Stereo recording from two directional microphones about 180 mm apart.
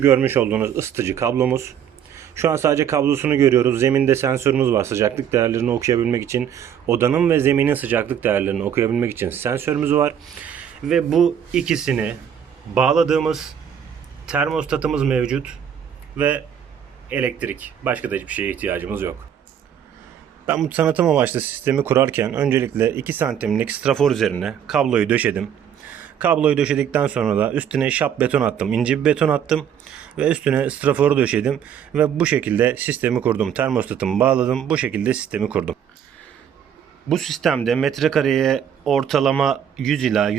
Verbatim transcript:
Görmüş olduğunuz ısıtıcı kablomuz. Şu an sadece kablosunu görüyoruz. Zeminde sensörümüz var. Sıcaklık değerlerini okuyabilmek için. Odanın ve zeminin sıcaklık değerlerini okuyabilmek için sensörümüz var. Ve bu ikisini bağladığımız termostatımız mevcut. Ve elektrik. Başka da hiçbir şeye ihtiyacımız yok. Ben bu tanıtım amaçlı sistemi kurarken öncelikle iki santimlik strafor üzerine kabloyu döşedim. Kabloyu döşedikten sonra da üstüne şap beton attım. İnce bir beton attım. Ve üstüne straforu döşedim. Ve bu şekilde sistemi kurdum. Termostatımı bağladım. Bu şekilde sistemi kurdum. Bu sistemde metrekareye ortalama yüz ila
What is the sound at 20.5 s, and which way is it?
Speech, 10° right (ahead or behind).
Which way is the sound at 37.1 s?
Centre (ahead or behind).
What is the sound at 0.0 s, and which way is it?
A man's voice, 10° right (ahead or behind).